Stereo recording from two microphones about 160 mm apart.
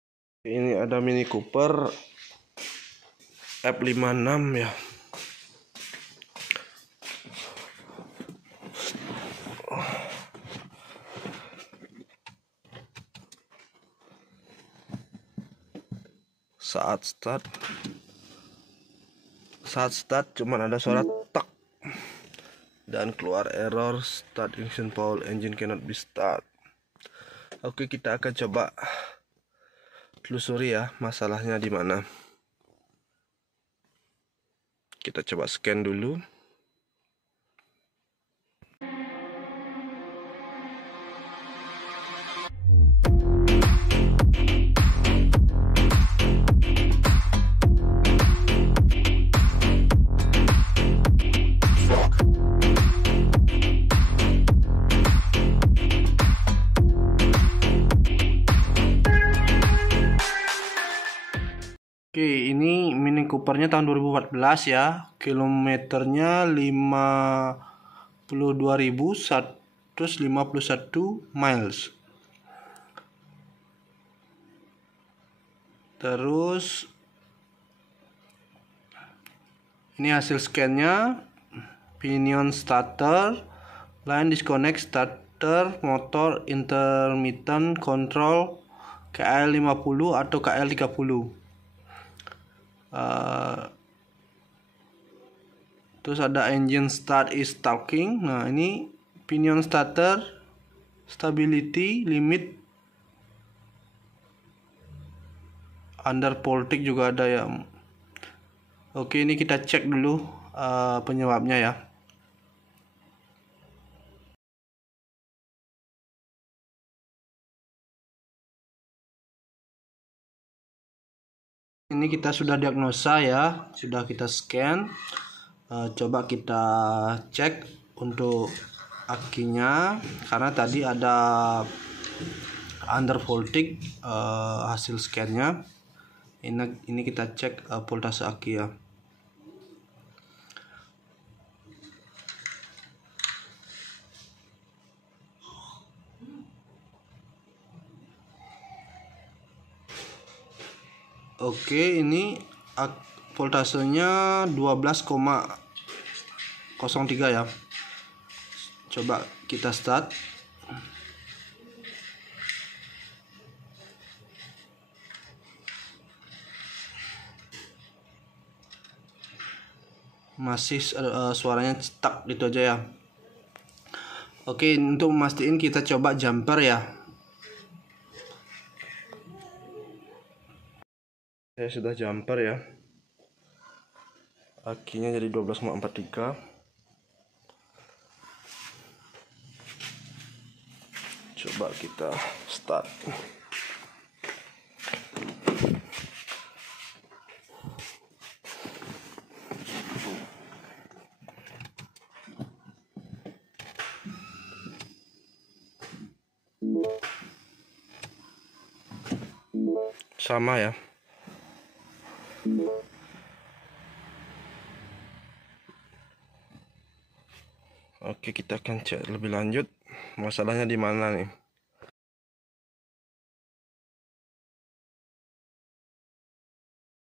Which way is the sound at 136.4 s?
15° right (ahead or behind).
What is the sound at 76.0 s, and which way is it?
Speech, 5° left (ahead or behind).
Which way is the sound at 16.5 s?
Centre (ahead or behind).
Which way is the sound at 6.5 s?
10° left (ahead or behind).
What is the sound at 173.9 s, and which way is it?
Speech, 5° right (ahead or behind).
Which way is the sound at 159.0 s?
15° right (ahead or behind).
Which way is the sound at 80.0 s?
5° left (ahead or behind).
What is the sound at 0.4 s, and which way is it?
A man's voice, 10° right (ahead or behind).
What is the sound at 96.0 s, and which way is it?
Speech, 5° left (ahead or behind).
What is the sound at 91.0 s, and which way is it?
Speech, 5° left (ahead or behind).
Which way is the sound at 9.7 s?
15° left (ahead or behind).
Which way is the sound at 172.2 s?
5° right (ahead or behind).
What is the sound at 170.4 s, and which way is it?
Speech, 5° right (ahead or behind).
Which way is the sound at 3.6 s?
10° right (ahead or behind).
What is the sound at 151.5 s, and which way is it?
Speech, 15° right (ahead or behind).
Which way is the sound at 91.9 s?
5° left (ahead or behind).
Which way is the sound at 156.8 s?
10° right (ahead or behind).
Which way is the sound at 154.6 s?
20° right (ahead or behind).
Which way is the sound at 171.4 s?
15° right (ahead or behind).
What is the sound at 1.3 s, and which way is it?
Speech, 30° right (ahead or behind).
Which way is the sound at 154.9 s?
5° right (ahead or behind).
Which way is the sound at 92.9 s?
5° left (ahead or behind).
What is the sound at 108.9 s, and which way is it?
Speech, 5° left (ahead or behind).